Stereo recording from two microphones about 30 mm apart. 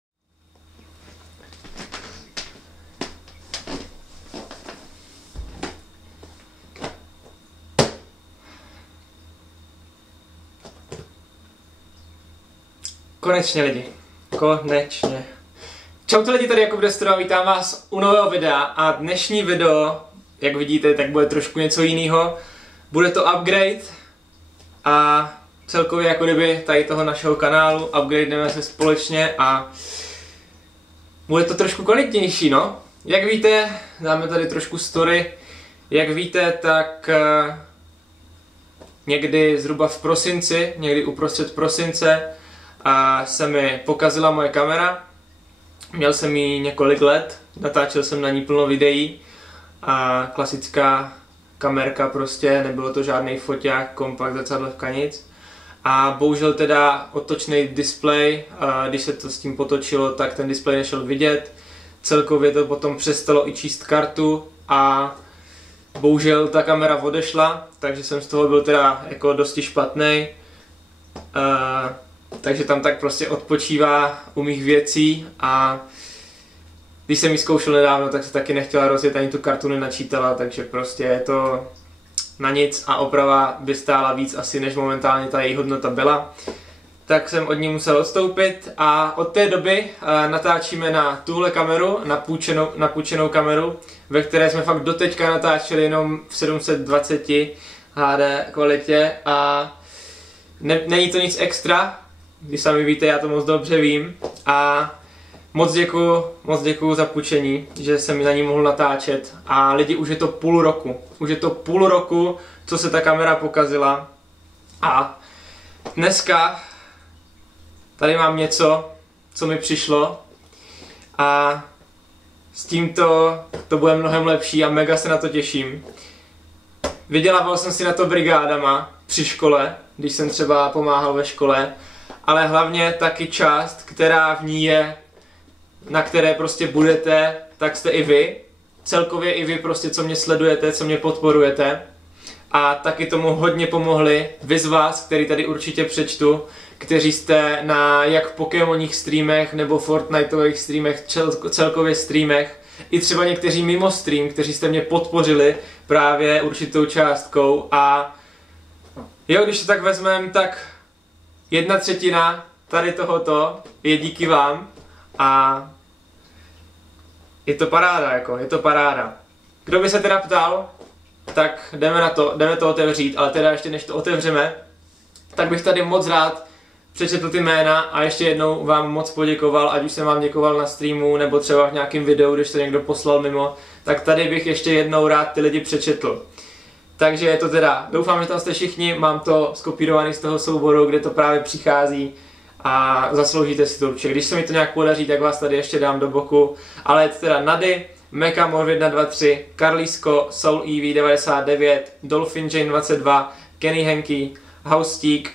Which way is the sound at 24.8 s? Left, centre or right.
Right.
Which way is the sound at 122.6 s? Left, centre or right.
Right.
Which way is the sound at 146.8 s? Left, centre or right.
Right.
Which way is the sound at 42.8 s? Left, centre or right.
Right.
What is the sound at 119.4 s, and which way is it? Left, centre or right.
Speech, right.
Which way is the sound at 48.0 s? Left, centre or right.
Centre.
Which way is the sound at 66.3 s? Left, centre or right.
Centre.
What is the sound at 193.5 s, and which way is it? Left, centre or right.
Speech, right.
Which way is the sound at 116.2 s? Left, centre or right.
Centre.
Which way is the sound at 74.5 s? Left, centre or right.
Centre.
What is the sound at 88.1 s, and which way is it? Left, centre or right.
Speech, centre.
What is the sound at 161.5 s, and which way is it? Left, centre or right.
Speech, right.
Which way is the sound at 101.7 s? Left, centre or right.
Centre.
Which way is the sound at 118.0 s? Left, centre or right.
Centre.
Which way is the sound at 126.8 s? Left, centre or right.
Right.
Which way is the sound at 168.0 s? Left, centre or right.
Centre.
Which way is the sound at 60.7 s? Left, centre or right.
Centre.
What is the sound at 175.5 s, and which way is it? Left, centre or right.
A man's voice, centre.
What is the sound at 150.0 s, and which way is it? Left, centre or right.
Speech, right.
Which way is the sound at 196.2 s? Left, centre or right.
Right.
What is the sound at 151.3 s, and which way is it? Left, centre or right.
Speech, right.